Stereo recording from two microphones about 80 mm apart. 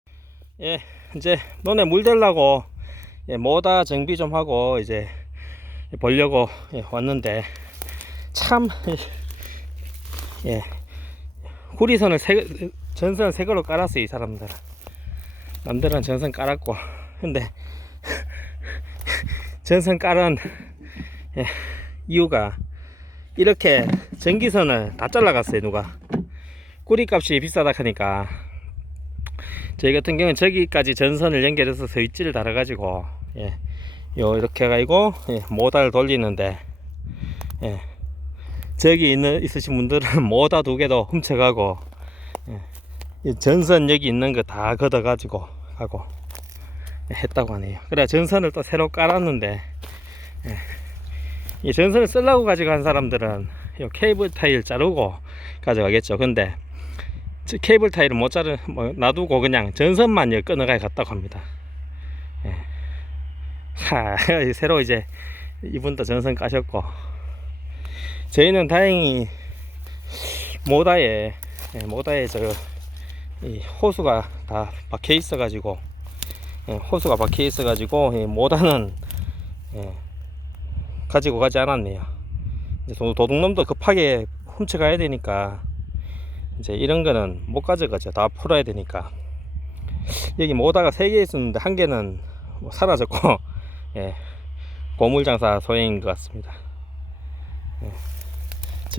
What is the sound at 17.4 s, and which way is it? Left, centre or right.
Gasp, right.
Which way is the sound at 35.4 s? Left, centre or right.
Right.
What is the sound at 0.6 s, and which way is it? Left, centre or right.
Speech, right.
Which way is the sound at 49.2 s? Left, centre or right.
Right.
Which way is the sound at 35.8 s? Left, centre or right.
Centre.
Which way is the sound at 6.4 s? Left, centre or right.
Right.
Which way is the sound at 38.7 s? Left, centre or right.
Right.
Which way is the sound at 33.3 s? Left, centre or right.
Right.